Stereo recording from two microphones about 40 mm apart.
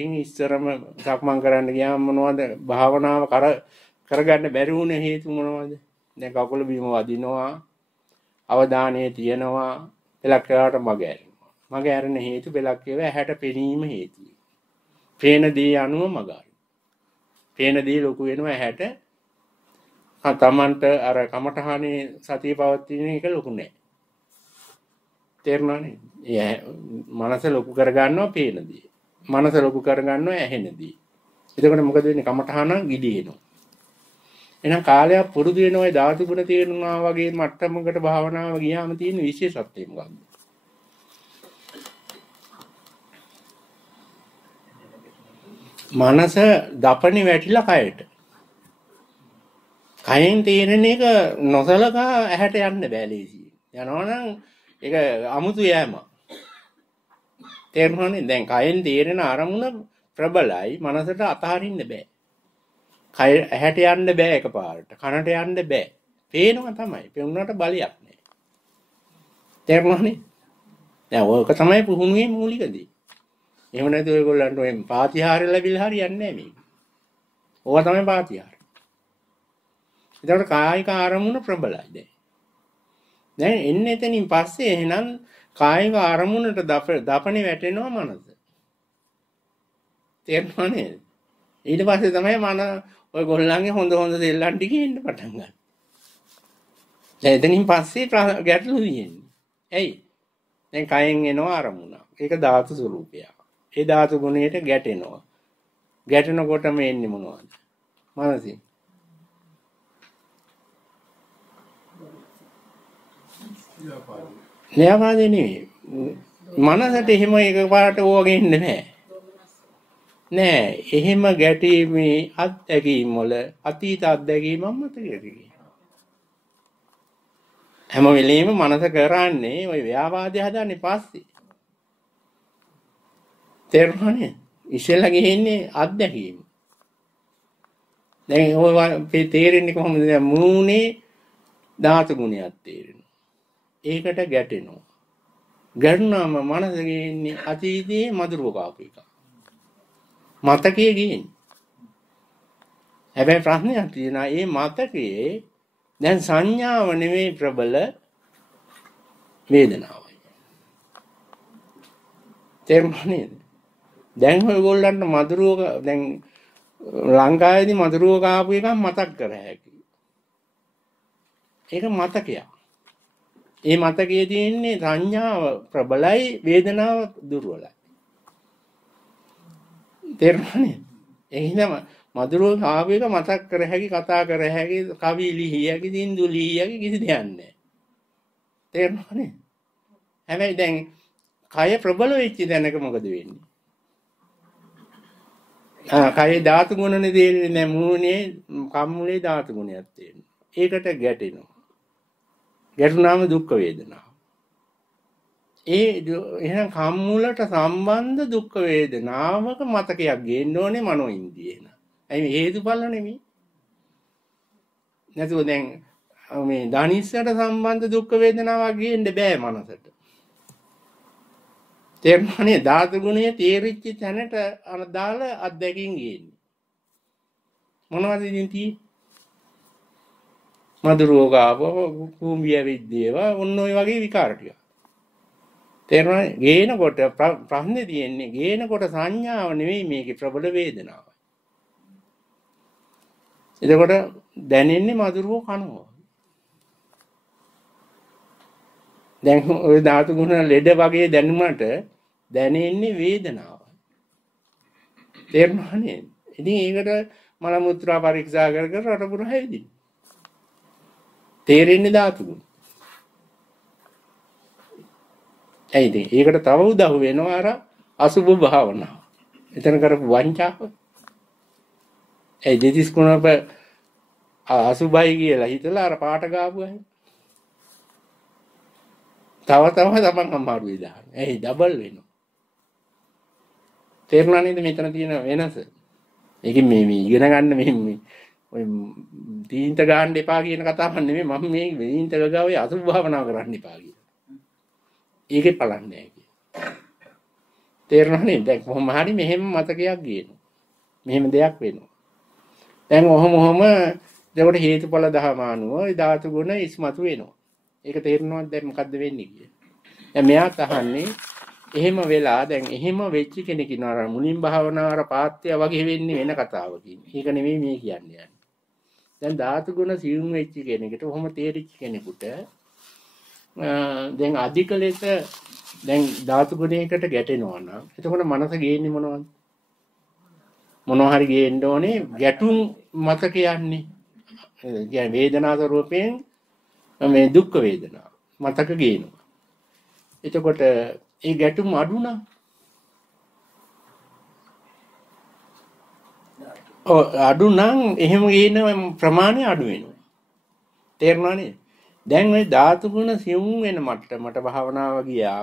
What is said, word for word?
ඉස්සරම සක්මන් කරන්න ගියාම මොනවද භාවනාව කර කරගන්න බැරි වුණ හේතු මොනවද? දැන් කකුල බිම වදිනවා, අවධානය තියනවා, පෙලක් වලට මග ඇරෙනවා. මග ඇරෙන හේතු පෙලක් ඒවා ඇහැට පෙනීම හේතුයි. පේන දේ අනුව මග අරිනවා. පේන දේ ලොකු වෙනවා ඇහැට. තමන්ට අර කමඨහනේ සතිය පවත්වන එක ලොකු නෑ. තේරුණානේ? ඒ මනස ලොකු කරගන්නවා පේන දේ. මනස ලොකු කරගන්නවා ඇහෙන දේ. එතකොට මොකද වෙන්නේ? කමඨහන ගිලිනවා. එහෙනම් කාලයක් පුරුදු වෙනවා ඒ ධාතු ගුණ තේරුණා වගේ මට්ටමකට භාවනාව ගියාම තියෙන විශේෂත්වය මොකක්ද? මනස දපණි වැටිලා කයට. කයෙන් තේරෙන එක නොසලකා ඇහැට යන්න බෑ ලේසියෙන්. යනවනම් ඒක අමුතු යෑම. තේරුණානේ? දැන් කයෙන් තේරෙන අරමුණ ප්‍රබලයි මනසට අතහරින්න බෑ. කය ඇහැට යන්න බෑ එකපාරට. කනට යන්න බෑ. පේනවා තමයි. පේුණාට බලයක් නෑ. තේරුණානේ? දැන් ඔක තමයි පුහුණුවේ මූලික දේ. එහෙම නැත්නම් ඔයගොල්ලන්ට ඔය පාතිහාරය ලැබිලා හරියන්නේ නෑ මේක. ඕවා තමයි පාතිහාරය. ඒකට කායික ආරමුණ ප්‍රබලයි දැන්. දැන් එන්නේ එතනින් පස්සේ එහෙනම් කායික ආරමුණට දපණේ වැටෙනවා මනස. තේරුණා නේද? ඊට පස්සේ තමයි මන ඔය ගොල්ලන්ගේ හොඳ හොඳ දෙල්ලන් ටික එන්න පටන් ගන්න. දැන් එතනින් පස්සේ ගැටලු තියෙන්නේ. ඇයි? දැන් කයෙන් එනවා ආරමුණ. ඒක ධාතු ස්වરૂපයක්. ඒ ධාතු ගුණයට ගැටෙනවා. ගැටෙනකොටම එන්නේ මොනවද? මනසින්. න්‍යායවාදී නෙවෙයි. මනසට එහෙම එකපාරට ඕවගේ ඉන්නේ නැහැ. නෑ, එහෙම ගැටීමේ අත්දැකීම් වල අතීත අත්දැකීම් මතකයි. හැම වෙලෙම මනස කරන්නේ ওই ව්‍යාපාදය හදන්නේ පස්සේ. තේරුණානේ? ඉස්සෙල්ලා ගෙන්නේ අත්දැකීම. දැන් ඔය තේරෙන්නේ කොහොමද? දැන් මූණේ ධාතු ගුණයක් තේරෙනවා. ඒකට ගැටෙනවා. ගැටුනම මනස ගෙන්නේ අතීතයේ මధుරව කාපු එක. මතකයේ ගෙන්නේ. හැබැයි ප්‍රශ්නයක් තියෙනවා. මේ මතකයේ දැන් සංඥාව නෙමෙයි ප්‍රබල වේදනාවයි. තේරුණා නේද? දැන් ඔයගොල්ලන්ට මధుරව දැන් ලංකාවේදී මధుරව කාපු එකක් මතක් කර හැකියි. ඒක මතකයක්. ඒ මතකයේ තියෙන්නේ සංඥාව ප්‍රබලයි වේදනාව දුර්වලයි. තේරුණානේ? ඒ හින්දාම මధుරව කාපු එක මතක් කර හැකි, කතා කර හැකි, කවි ලිහිය හැකි, දින්දු ලිහිය හැකි කිසි දෙයක් නැහැ. තේරෙනවනේ. හැබැයි දැන් කය ප්‍රබල වෙච්ච දැනක මොකද වෙන්නේ? ආ කය ධාතු ගුණනේ තේරෙන්නේ නැහැ. මූණේ කම්මුලේ ධාතු ගුණයක් තියෙනවා. ඒකට ගැටෙනවා. ගැටුනාම දුක් වේදනාව. ඒ එහෙනම් කම්මුලට සම්බන්ධ දුක් වේදනාවක මතකයක් ගේන්න ඕනේ මනෝ ඉන්ද්‍රියේන. අයි හේතුඵල නෙමෙයි. නැතුව දැන් මේ ධනිස්සට සම්බන්ධ දුක් වේදනාවක් ගේන්න බෑ මනසට. තේරුණානේ? ධාතු ගුණය තේරිච්ච තැනට අදාළ අත්දැකීම් ගේන්නේ. මොනවද ඉතින් තියෙන්නේ? මధుරෝගාව කුඹිය විද්දේවා ඔන්න ඔය වගේ විකාර ටික. තේරුණානේ? ගේනකොට ප්‍රශ්නේ තියෙන්නේ ගේනකොට සංඥාව නෙවෙයි මේකේ ප්‍රබල වේදනාව. එතකොට දැනෙන්නේ මధుරෝ කනවා. දැන් ඔය ධාතු ගුණ ලෙඩ වගේ දැනුමට දැනෙන්නේ වේදනාව. තේරුණානේ? ඉතින් ඒකට මල මුත්‍රා පරීක්ෂා කර කර රට පුරා හැවිදින්න. තේරෙන්නේ ධාතු ගුණ. ඇයිද? ඒකට තව උදව් වෙනවා අර අසුභ භාවනාව. එතන කරපු වංචාව. ඒ දෙතිස් කුණප අසුභයි කියලා හිතලා අර පාට ගාපුවා. තව තව තමන් අමාරුයි දාන්න. ඇයි ඩබල් වෙනවා. තේරුණා නේද මෙතන තියෙන වෙනස? ඒකෙන් මේ මේ ඉගෙන ගන්න මේ ඔය තීන්ත ගන්න එපා කියන කතාවක් නෙමෙයි මම මේ තීන්ත ගාවේ අසුභ භාවනාව කරන්න එපා කියන. ඒකේ බලන්නේ නැහැ කිය. තේරුණා නේද? දැන් කොහොම හරි මෙහෙම මතකයක් ගේනවා. මෙහෙම දෙයක් වෙනවා. දැන් ඔහොම ඔහොම ඒකට හේතුඵල ධර්මානුව ඒ ධාතු ගුණ ඉස්මතු වෙනවා. ඒක තේරෙනවද දැන් මොකද්ද වෙන්නේ කියලා? දැන් මෙයා අහන්නේ එහෙම වෙලා දැන් එහෙම වෙච්ච කෙනෙක් ඉන්නවා මුලින් භාවනාවර පාත්‍ය වගේ වෙන්නේ වෙන කතාවකින්. ඒක නෙමෙයි මේ කියන්නේ. දැන් ධාතු ගුණ සියුම් වෙච්ච කෙනෙකුට ඔහොම තේරිච්ච කෙනෙකුට දැන් අධික ලෙස දැන් ධාතු ගුණයකට ගැටෙනවා නම් එතකොට මනස ගේන්නේ මොනවද? මොනවා හරි ගේන්න ඕනේ ගැටුම් මත කියන්නේ. කියන්නේ වේදනා ස්වරූපයෙන් මේ දුක් වේදනා මතක ගේනවා. එතකොට ඒ ගැටුම් අඩු නම් ඔව් අඩු නම් එහෙම ගේන ප්‍රමාණය අඩු වෙනවා. තේරුණා නේද? දැන් ওই ධාතු ගුණ සියුම් වෙන මට්ටමට භාවනාව ගියා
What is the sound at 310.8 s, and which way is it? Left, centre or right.
Speech, left.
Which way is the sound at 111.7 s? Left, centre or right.
Centre.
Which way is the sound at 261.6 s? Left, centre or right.
Centre.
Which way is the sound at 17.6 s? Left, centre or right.
Centre.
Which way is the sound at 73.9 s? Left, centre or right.
Centre.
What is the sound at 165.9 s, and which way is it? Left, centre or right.
Speech, centre.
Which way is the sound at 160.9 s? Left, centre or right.
Left.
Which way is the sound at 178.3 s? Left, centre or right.
Left.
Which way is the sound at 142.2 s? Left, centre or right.
Centre.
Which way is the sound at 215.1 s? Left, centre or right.
Centre.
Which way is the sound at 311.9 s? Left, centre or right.
Left.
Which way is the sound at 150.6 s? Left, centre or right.
Centre.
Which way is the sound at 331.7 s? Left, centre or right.
Centre.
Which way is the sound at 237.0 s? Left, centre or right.
Centre.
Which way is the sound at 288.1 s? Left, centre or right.
Centre.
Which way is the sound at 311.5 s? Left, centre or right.
Left.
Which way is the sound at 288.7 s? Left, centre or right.
Centre.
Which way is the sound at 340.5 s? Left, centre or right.
Centre.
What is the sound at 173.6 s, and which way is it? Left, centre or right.
Speech, centre.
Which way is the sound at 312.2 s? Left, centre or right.
Centre.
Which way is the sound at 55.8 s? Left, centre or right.
Centre.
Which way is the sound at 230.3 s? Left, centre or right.
Centre.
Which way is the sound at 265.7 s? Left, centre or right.
Centre.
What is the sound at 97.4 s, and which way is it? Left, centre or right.
A man's voice, centre.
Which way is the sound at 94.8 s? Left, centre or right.
Centre.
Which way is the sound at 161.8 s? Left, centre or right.
Centre.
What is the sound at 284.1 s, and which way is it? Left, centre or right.
A man's voice, centre.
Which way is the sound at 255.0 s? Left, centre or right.
Centre.